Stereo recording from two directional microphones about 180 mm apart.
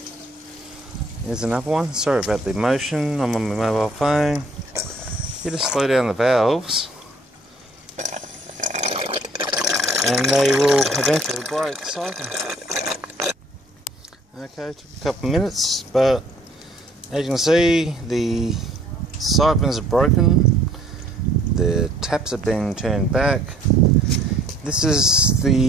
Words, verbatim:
Here's another one. Sorry about the motion. I'm on my mobile phone. You just slow down the valves and they will eventually break cycle. Okay, took a couple of minutes, but as you can see, the siphons are broken, the taps have been turned back. This is the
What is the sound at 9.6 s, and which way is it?
Speech, centre (ahead or behind).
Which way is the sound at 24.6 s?
5° right (ahead or behind).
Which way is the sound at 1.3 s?
5° right (ahead or behind).